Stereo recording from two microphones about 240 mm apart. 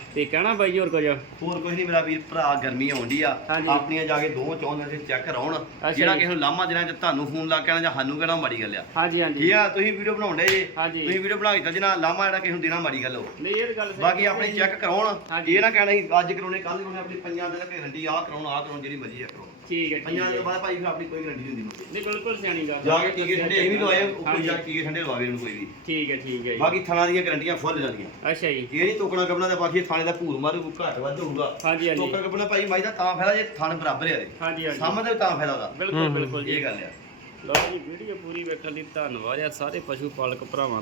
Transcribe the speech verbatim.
ਤੇ ਕਹਿਣਾ ਬਾਈ ਜੀ ਹੋਰ ਕੁਝ ਹੋਰ ਕੁਝ ਨਹੀਂ ਮੇਰਾ ਵੀਰ ਭਰਾ ਗਰਮੀ ਆਉਂਦੀ ਆ ਆਪਣੀਆਂ ਜਾ ਕੇ ਦੋ ਚੌਂਦੇ ਤੇ ਚੈੱਕ ਕਰਾਉਣ ਜਿਹੜਾ ਕਿਸੇ ਨੂੰ ਲਾਮਾ ਦੇਣਾ ਜਾਂ ਤੁਹਾਨੂੰ ਫੋਨ ਲਾ ਕੇ ਕਹਿਣਾ ਜਾਂ ਸਾਨੂੰ ਕਹਿਣਾ ਮਾੜੀ ਗੱਲ ਆ ਹਾਂਜੀ ਹਾਂਜੀ ਠੀਕ ਆ ਤੁਸੀਂ ਵੀਡੀਓ ਬਣਾਉਂਦੇ ਜੇ ਤੁਸੀਂ ਵੀਡੀਓ ਬਣਾ ਕੇ ਚੱਜਣਾ ਲਾਮਾ ਜਿਹੜਾ ਕਿਸੇ ਨੂੰ ਦੇਣਾ ਮਾੜੀ ਗੱਲ ਹੋ ਨਹੀਂ ਇਹ ਗੱਲ ਸਹੀ ਬਾਕੀ ਆਪਣੀ ਚੈੱਕ ਕਰਾਉਣ ਇਹ ਨਾ ਕਹਿਣਾ ਸੀ ਅੱਜ ਕਰਾਉਣੇ ਕੱਲ ਕਰਾਉਣੇ ਆਪਣੀ ਪੰਜਾਂ ਦਿਨ ਗਾਰੰਟੀ ਆਹ ਕਰਾਉਣ ਆਹ ਕਰਾਉਣ ਜਿਹੜੀ ਮਰਜ਼ੀ ਆ ਕਰਾਉਣ ਠੀਕ ਹੈ ਪੰਜਾਂ ਦਿਨ ਬਾਅਦ ਭਾਈ ਫਿਰ ਆਪਣੀ ਕੋਈ ਗਾਰੰਟੀ ਨਹੀਂ ਹੁੰਦੀ ਨਹੀਂ ਬਿਲਕੁਲ ਸਿਆਣੀ ਗੱਲ ਜਾ ਕੇ ਟੀਕੇ ਠੰਡੇ ਇਹ ਵੀ ਲਵਾਏ ਉੱਪਰ ਜਾ ਕੇ ਟੀਕੇ ਠੰਡੇ ਲਵਾਵੇ ਉਹਨੂੰ ਕੋਈ ਵੀ ਠੀਕ ਹੈ ਠੀਕ ਹੈ ਬਾਕੀ ਥਾਣਾ ਦੀਆਂ ਗਾਰੰਟੀਆਂ ਫੁੱਲ ਜਾਂਦੀਆਂ ਅੱਛਾ ਜੀ ਇਹ ਨਹੀਂ ਤੋਕਣਾ ਕੱਪਣਾ ਤੇ ਬਾਕੀ ਥਾਣੇ ਦਾ ਭੂਰ ਮਾਰੂ ਘੱਟ ਵੱਧ ਹੋਊਗਾ ਹਾਂਜੀ ਹਾਂਜੀ ਟੋਕਰ ਕੱਪਣਾ ਭਾਈ ਮਾਈ ਦਾ ਤਾਂ ਫਾਇਦਾ ਜੇ ਥਣ ਬਰਾਬਰ ਆ ਹਾਂਜੀ ਹਾਂਜੀ ਸਾਹਮਣੇ ਤਾਂ ਫਾਇਦਾ ਉਹਦਾ ਬਿਲਕੁਲ ਬਿਲਕੁਲ ਇਹ ਗੱਲ ਆ ਲਓ ਜੀ ਵੀਡੀਓ ਪੂਰੀ ਵੇਖਣ ਲਈ ਧੰਨਵਾਦ ਆ ਸਾਰੇ ਪਸ਼ੂ ਪਾਲਕ ਭਰਾਵਾਂ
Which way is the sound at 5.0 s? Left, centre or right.
Centre.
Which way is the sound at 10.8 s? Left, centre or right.
Centre.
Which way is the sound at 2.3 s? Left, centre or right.
Centre.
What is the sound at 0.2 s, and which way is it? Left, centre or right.
Speech, right.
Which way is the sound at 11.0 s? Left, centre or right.
Centre.